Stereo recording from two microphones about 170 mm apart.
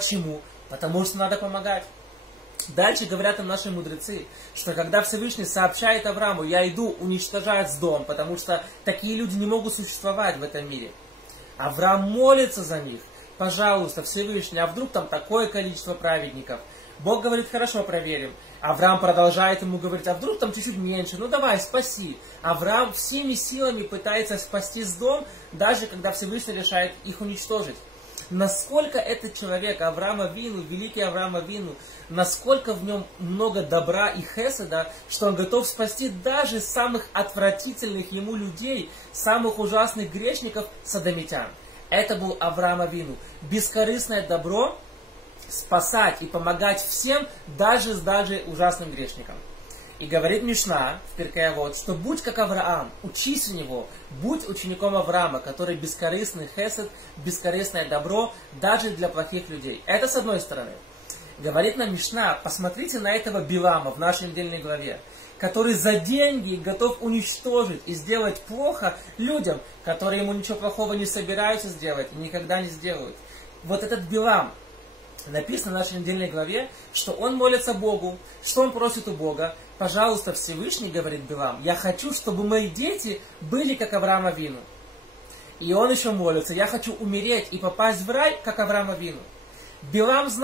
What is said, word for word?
Почему? Потому что надо помогать. Дальше говорят им наши мудрецы, что когда Всевышний сообщает Аврааму: я иду уничтожать Сдом, потому что такие люди не могут существовать в этом мире. Авраам молится за них: пожалуйста, Всевышний, а вдруг там такое количество праведников? Бог говорит: хорошо, проверим. Авраам продолжает ему говорить: а вдруг там чуть-чуть меньше, ну давай, спаси. Авраам всеми силами пытается спасти Сдом, даже когда Всевышний решает их уничтожить. Насколько этот человек, Авраам Авину, великий Авраам Авину, насколько в нем много добра и хеседа, что он готов спасти даже самых отвратительных ему людей, самых ужасных грешников, содомитян. Это был Авраам Авину. Бескорыстное добро спасать и помогать всем, даже с даже ужасным грешникам. И говорит Мишна в Перкей Авот, что будь как Авраам, учись у него, будь учеником Авраама, который бескорыстный хесед, бескорыстное добро, даже для плохих людей. Это с одной стороны. Говорит нам Мишна: посмотрите на этого Билама в нашей недельной главе, который за деньги готов уничтожить и сделать плохо людям, которые ему ничего плохого не собираются сделать и никогда не сделают. Вот этот Билам, написано в нашей недельной главе, что он молится Богу. Что он просит у Бога? Пожалуйста, Всевышний, говорит Билам, я хочу, чтобы мои дети были как Авраам Авину. И он еще молится: я хочу умереть и попасть в рай, как Авраам Авину. Билам знал,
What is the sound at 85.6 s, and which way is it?
A man's voice, 20° right (ahead or behind).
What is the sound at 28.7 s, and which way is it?
Speech, 20° right (ahead or behind).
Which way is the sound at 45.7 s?
20° right (ahead or behind).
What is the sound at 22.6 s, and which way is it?
Speech, 20° right (ahead or behind).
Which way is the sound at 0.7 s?
20° right (ahead or behind).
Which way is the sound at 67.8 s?
15° right (ahead or behind).